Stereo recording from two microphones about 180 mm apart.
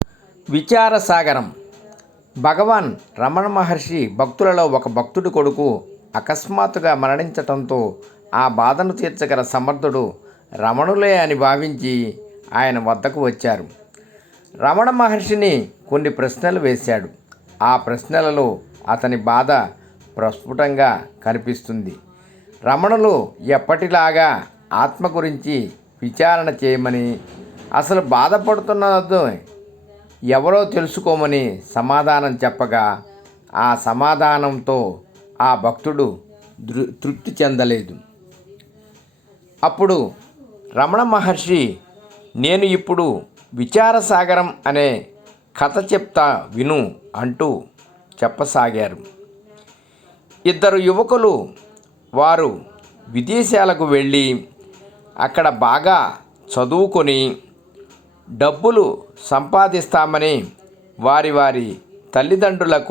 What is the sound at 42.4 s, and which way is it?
Speech, 5° left (ahead or behind).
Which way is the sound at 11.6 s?
35° left (ahead or behind).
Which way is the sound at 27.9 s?
10° left (ahead or behind).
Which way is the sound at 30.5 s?
5° left (ahead or behind).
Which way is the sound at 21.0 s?
5° left (ahead or behind).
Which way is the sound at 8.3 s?
10° right (ahead or behind).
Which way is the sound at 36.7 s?
20° left (ahead or behind).